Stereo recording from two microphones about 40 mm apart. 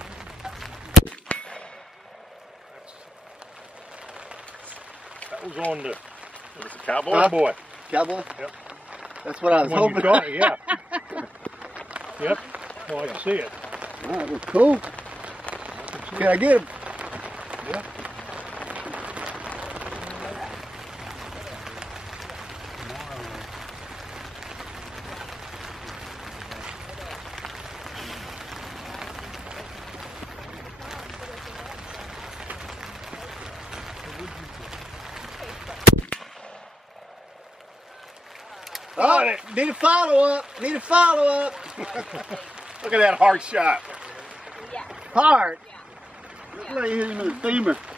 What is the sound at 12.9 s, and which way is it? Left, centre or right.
Speech, right.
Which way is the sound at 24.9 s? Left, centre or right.
Centre.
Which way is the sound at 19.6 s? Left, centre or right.
Right.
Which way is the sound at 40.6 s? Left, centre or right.
Right.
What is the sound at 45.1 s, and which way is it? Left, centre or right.
Speech, right.